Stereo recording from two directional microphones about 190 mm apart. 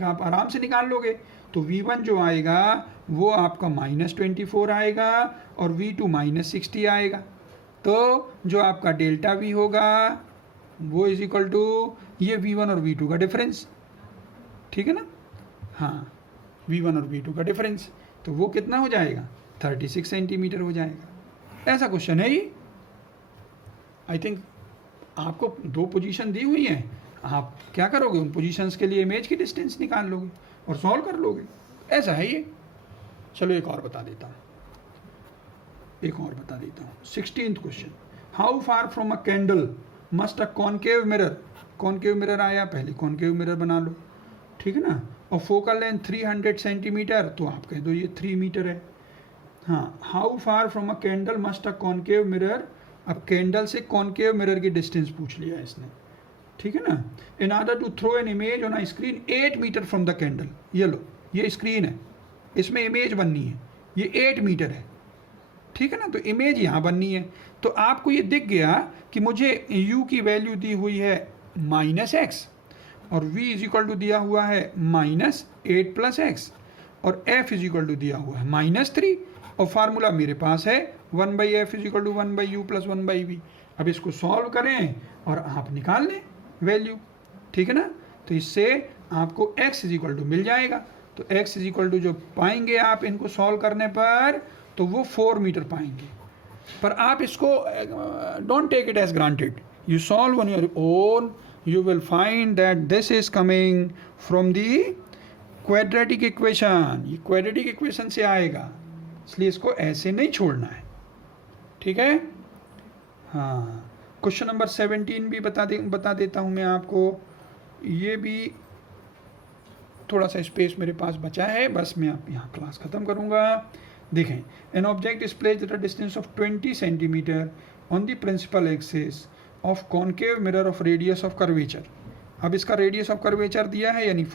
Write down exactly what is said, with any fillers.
आप आराम से निकाल लोगे। तो वी वन जो आएगा वो आपका माइनस ट्वेंटी फोर आएगा और वी टू माइनस सिक्सटी आएगा। तो जो आपका डेल्टा वी होगा वो इज इक्वल टू ये वी वन और वी टू का डिफरेंस, ठीक है ना। हाँ, वी वन और वी टू का डिफरेंस, तो वो कितना हो जाएगा, थर्टी सिक्स सेंटीमीटर हो जाएगा। ऐसा क्वेश्चन है ये। आई थिंक आपको दो पोजीशन दी हुई हैं, आप क्या करोगे, उन पोजीशंस के लिए इमेज की डिस्टेंस निकाल लोगे और सॉल्व कर लोगे। ऐसा है ये। चलो एक और बता देता हूँ, एक और बता देता हूँ। Sixteenth question, how far from a candle must a concave mirror, concave mirror आया, पहले कॉनकेव मिरर बना लो, ठीक है ना। और focal length three hundred centimetre, तो आप कह दो ये थ्री मीटर है। हाँ, how far from a candle must a concave mirror, अब कैंडल से कॉनकेव मिरर की डिस्टेंस पूछ लिया है इसने, ठीक है ना। In order to throw an image on a screen eight metre from the candle, ये लो ये स्क्रीन है, इसमें इमेज बननी है, ये एट मीटर है, ठीक है ना। तो इमेज यहाँ बननी है। तो आपको ये दिख गया कि मुझे u की वैल्यू दी हुई है माइनस एक्स और v इज इक्वल टू दिया हुआ है माइनस एट प्लस एक्स और f इज इक्वल टू दिया हुआ है माइनस थ्री और फार्मूला मेरे पास है one by F is equal to one by you plus one by we. अब इसको सॉल्व करें और आप निकाल लें वैल्यू, ठीक है ना। तो इससे आपको x इज इक्वल टू मिल जाएगा। तो x इज इक्वल टू जो पाएंगे आप इनको सॉल्व करने पर, तो वो फोर मीटर पाएंगे। पर आप इसको don't take it as granted, you solve on your own, you will find that this is coming from the quadratic equation, ये quadratic equation से आएगा, इसलिए इसको ऐसे नहीं छोड़ना है, ठीक है। हाँ, क्वेश्चन नंबर सेवनटीन भी बता दे बता देता हूँ मैं आपको। ये भी थोड़ा सा स्पेस मेरे पास बचा है, बस मैं आप यहाँ क्लास ख़त्म करूँगा। देखें, an object is placed at a distance of twenty centimetre on the principal axis of concave mirror of radius of curvature. अब इसका रेडियस ऑफ कर्वेचर दिया है यानी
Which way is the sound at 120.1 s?
45° right (ahead or behind).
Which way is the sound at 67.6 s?
50° right (ahead or behind).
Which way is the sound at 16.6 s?
40° right (ahead or behind).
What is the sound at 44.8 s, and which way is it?
Speech, 55° right (ahead or behind).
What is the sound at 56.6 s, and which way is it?
Speech, 60° right (ahead or behind).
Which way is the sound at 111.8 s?
35° right (ahead or behind).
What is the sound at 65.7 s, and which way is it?
Speech, 50° right (ahead or behind).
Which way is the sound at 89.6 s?
55° right (ahead or behind).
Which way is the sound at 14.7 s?
55° right (ahead or behind).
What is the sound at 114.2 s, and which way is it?
A man's voice, 60° right (ahead or behind).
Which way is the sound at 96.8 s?
50° right (ahead or behind).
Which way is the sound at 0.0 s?
55° right (ahead or behind).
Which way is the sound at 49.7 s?
55° right (ahead or behind).